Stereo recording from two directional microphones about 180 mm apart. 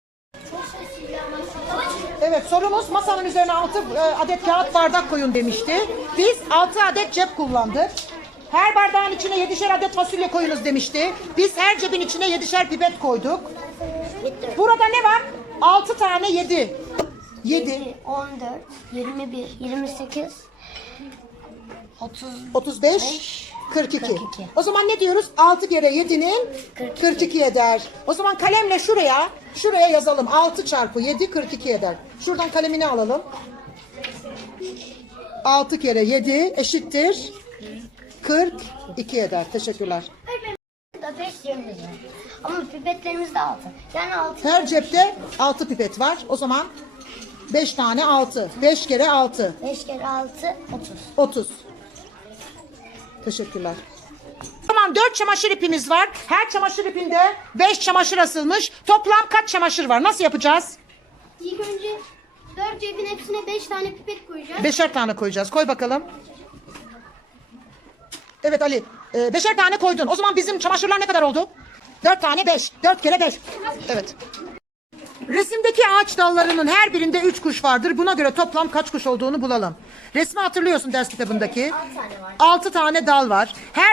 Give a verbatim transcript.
Evet, sorumuz masanın üzerine altı adet kağıt bardak koyun demişti. Biz altı adet cep kullandık. Her bardağın içine yedişer adet fasulye koyunuz demişti. Biz her cebin içine yedişer pipet koyduk. Burada ne var? altı tane yedi. yedi. on dört, yirmi bir, yirmi sekiz, otuz beş, kırk iki. O zaman ne diyoruz? altı kere yedinin kırk iki eder. O zaman kalemle şuraya, şuraya yazalım. altı çarpı yedi kırk iki eder. Şuradan kalemini alalım. altı kere yedi eşittir kırk iki eder. Teşekkürler. beş cebimiz var. Ama pipetlerimiz de altı. Yani altı. Her cepte altı pipet var. O zaman beş tane altı. beş kere altı. beş kere altı otuz. otuz. Teşekkürler. Tamam, dört çamaşır ipimiz var. Her çamaşır ipinde beş çamaşır asılmış. Toplam kaç çamaşır var? Nasıl yapacağız? İlk önce dört cebin hepsine beş tane pipet koyacağız. Beşer tane koyacağız. Koy bakalım. Evet Ali. E, beşer tane koydun. O zaman bizim çamaşırlar ne kadar oldu? Dört tane beş. Dört kere beş. Evet. Resimdeki ağaç dallarının her birinde üç kuş vardır. Buna göre toplam kaç kuş olduğunu bulalım. Resmi hatırlıyorsun ders kitabındaki. Altı tane var. Altı tane dal var. Her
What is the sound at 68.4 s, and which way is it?
A woman's voice, centre (ahead or behind).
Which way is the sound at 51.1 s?
25° left (ahead or behind).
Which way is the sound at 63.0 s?
Centre (ahead or behind).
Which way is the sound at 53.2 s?
25° left (ahead or behind).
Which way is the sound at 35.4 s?
25° left (ahead or behind).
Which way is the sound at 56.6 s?
15° right (ahead or behind).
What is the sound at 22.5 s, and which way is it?
Speech, 20° left (ahead or behind).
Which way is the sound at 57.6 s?
Centre (ahead or behind).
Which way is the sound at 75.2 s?
Centre (ahead or behind).